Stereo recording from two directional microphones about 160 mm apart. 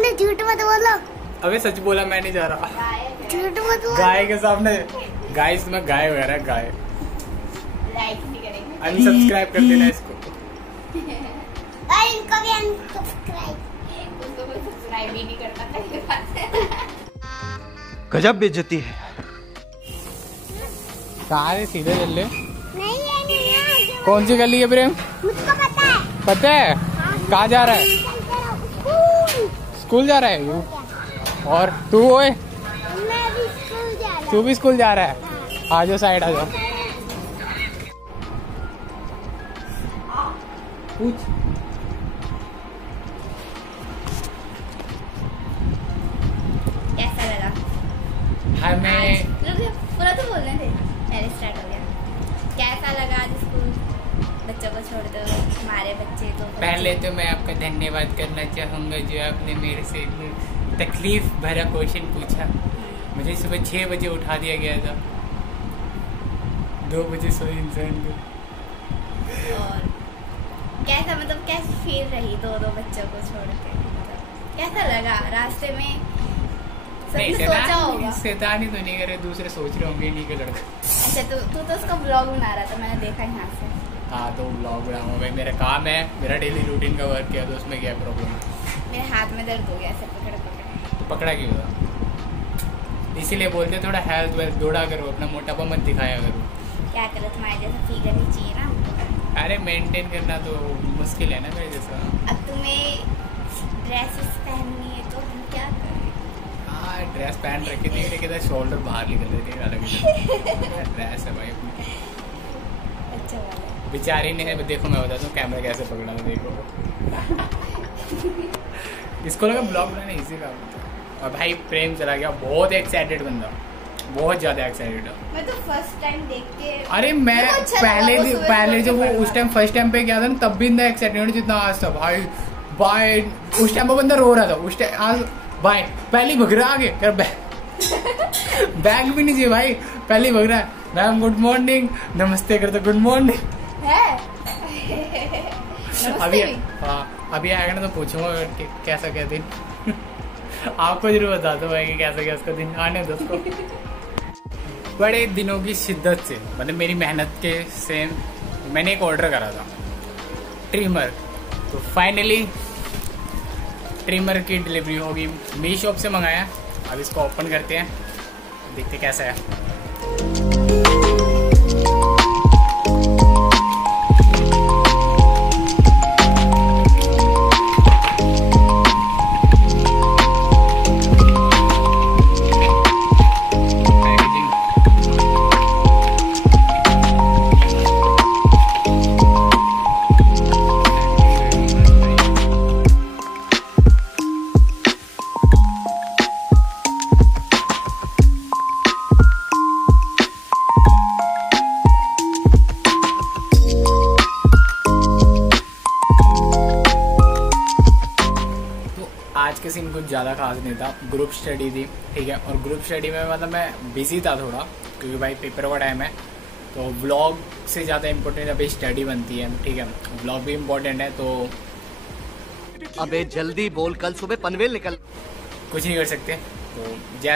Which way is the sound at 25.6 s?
10° left (ahead or behind).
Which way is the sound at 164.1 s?
10° right (ahead or behind).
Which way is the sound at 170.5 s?
Centre (ahead or behind).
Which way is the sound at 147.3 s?
20° left (ahead or behind).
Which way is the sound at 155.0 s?
Centre (ahead or behind).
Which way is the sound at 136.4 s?
25° left (ahead or behind).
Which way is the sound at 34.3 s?
5° left (ahead or behind).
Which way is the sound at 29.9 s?
Centre (ahead or behind).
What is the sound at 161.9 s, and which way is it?
Speech, centre (ahead or behind).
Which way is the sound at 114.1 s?
5° left (ahead or behind).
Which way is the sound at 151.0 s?
15° left (ahead or behind).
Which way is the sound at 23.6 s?
Centre (ahead or behind).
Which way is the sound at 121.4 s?
Centre (ahead or behind).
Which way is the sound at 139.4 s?
15° left (ahead or behind).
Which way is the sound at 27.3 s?
5° left (ahead or behind).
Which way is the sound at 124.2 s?
5° left (ahead or behind).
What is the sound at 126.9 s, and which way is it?
A woman's voice, 20° left (ahead or behind).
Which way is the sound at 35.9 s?
25° left (ahead or behind).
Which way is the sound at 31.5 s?
Centre (ahead or behind).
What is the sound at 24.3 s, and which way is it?
Speech, 5° left (ahead or behind).